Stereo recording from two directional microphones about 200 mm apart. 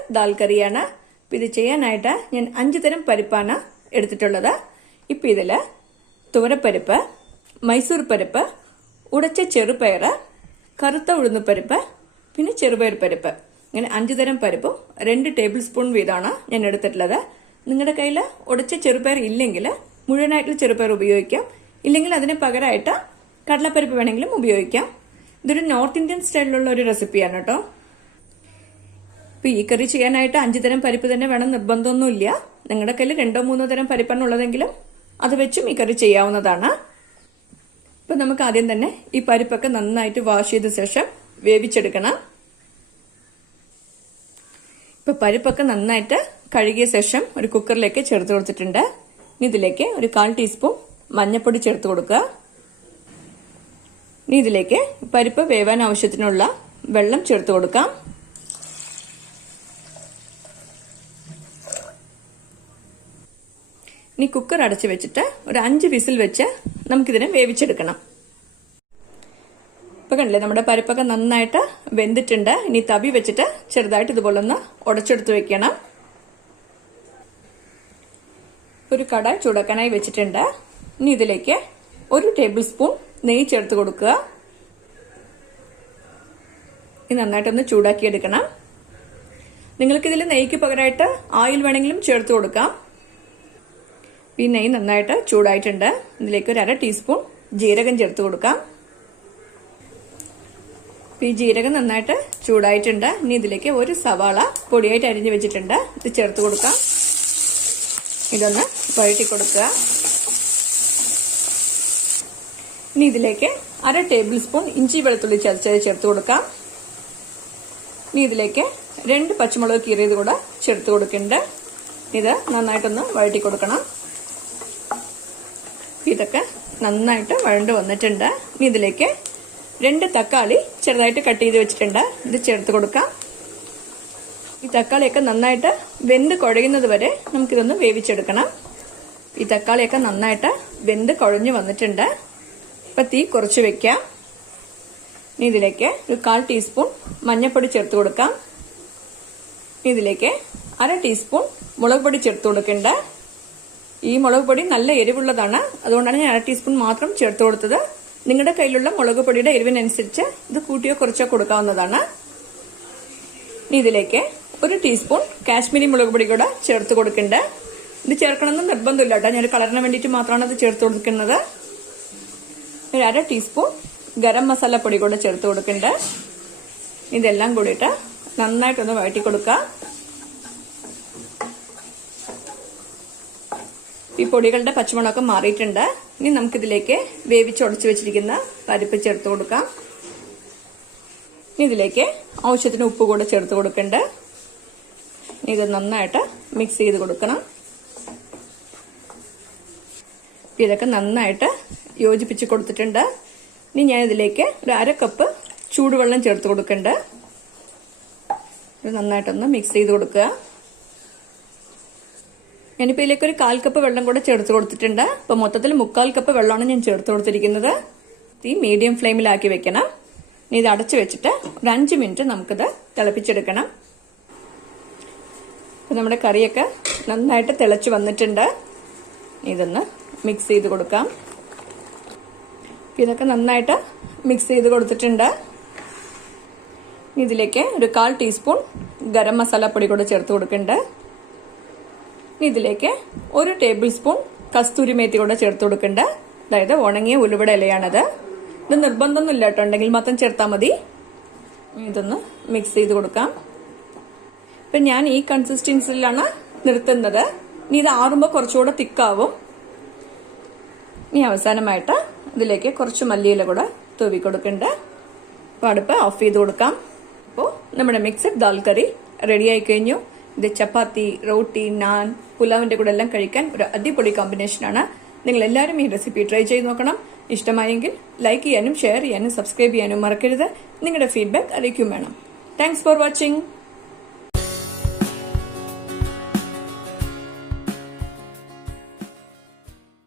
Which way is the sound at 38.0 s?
40° right (ahead or behind).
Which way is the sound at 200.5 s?
40° right (ahead or behind).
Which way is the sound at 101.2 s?
35° right (ahead or behind).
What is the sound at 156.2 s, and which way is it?
Speech, 35° right (ahead or behind).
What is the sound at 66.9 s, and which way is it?
A woman's voice, 35° right (ahead or behind).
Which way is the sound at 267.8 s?
30° right (ahead or behind).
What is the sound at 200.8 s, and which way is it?
Speech, 35° right (ahead or behind).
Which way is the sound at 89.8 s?
35° right (ahead or behind).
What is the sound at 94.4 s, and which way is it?
Speech, 35° right (ahead or behind).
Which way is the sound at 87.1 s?
35° right (ahead or behind).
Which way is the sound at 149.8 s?
35° right (ahead or behind).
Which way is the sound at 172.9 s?
30° right (ahead or behind).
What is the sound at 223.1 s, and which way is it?
Speech, 35° right (ahead or behind).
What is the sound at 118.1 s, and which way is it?
Speech, 25° right (ahead or behind).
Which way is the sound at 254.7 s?
30° right (ahead or behind).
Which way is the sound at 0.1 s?
35° right (ahead or behind).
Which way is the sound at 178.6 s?
30° right (ahead or behind).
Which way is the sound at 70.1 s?
30° right (ahead or behind).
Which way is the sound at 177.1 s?
35° right (ahead or behind).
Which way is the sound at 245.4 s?
30° right (ahead or behind).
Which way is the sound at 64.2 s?
35° right (ahead or behind).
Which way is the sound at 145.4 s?
30° right (ahead or behind).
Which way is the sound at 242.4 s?
30° right (ahead or behind).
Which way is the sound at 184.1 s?
30° right (ahead or behind).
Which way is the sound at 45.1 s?
40° right (ahead or behind).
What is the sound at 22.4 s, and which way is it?
A woman's voice, 35° right (ahead or behind).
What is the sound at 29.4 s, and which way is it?
A woman's voice, 40° right (ahead or behind).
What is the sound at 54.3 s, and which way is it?
A woman's voice, 40° right (ahead or behind).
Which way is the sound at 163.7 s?
30° right (ahead or behind).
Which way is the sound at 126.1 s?
40° right (ahead or behind).